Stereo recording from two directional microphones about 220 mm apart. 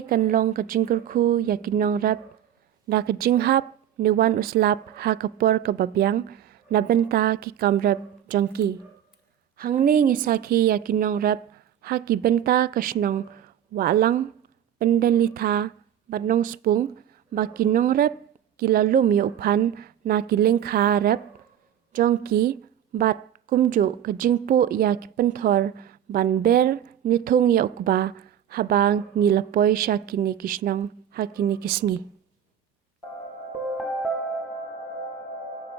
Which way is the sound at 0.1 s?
40° right (ahead or behind).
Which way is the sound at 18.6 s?
40° right (ahead or behind).